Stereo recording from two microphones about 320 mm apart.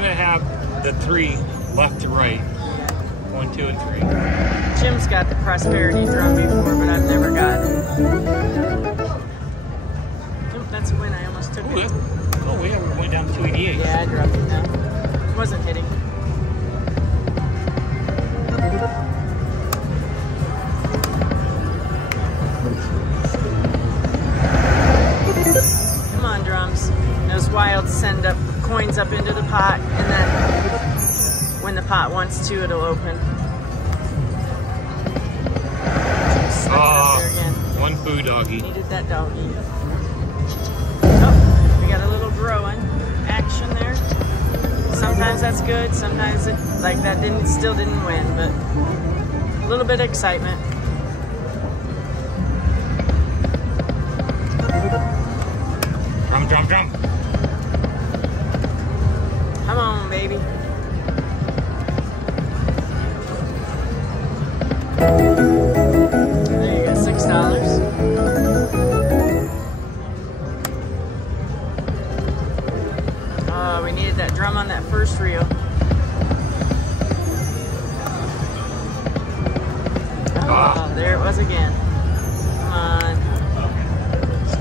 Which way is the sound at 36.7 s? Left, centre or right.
Right.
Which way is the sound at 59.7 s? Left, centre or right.
Centre.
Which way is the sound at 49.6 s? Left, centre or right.
Centre.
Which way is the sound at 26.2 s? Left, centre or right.
Centre.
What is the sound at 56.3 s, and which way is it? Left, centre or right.
Vehicle, right.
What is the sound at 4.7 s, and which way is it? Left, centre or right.
Speech, centre.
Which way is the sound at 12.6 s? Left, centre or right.
Right.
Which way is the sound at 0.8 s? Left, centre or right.
Right.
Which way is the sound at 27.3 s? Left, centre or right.
Centre.